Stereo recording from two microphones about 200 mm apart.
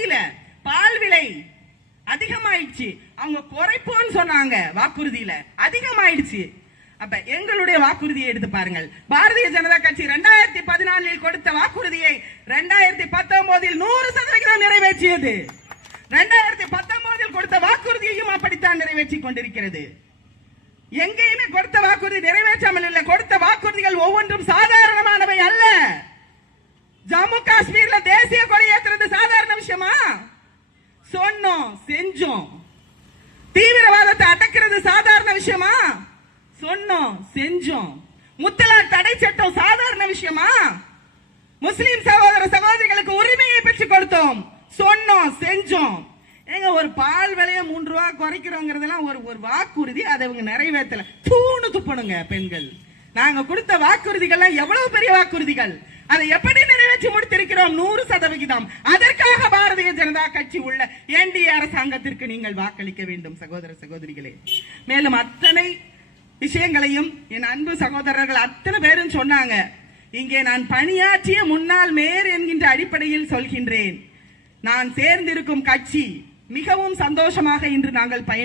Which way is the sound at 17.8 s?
60° right (ahead or behind).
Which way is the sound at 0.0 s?
60° right (ahead or behind).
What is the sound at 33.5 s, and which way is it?
A man's voice, 55° right (ahead or behind).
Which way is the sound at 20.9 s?
55° right (ahead or behind).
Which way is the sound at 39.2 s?
55° right (ahead or behind).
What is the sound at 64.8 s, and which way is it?
A man's voice, 55° right (ahead or behind).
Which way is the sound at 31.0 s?
55° right (ahead or behind).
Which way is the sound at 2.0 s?
55° right (ahead or behind).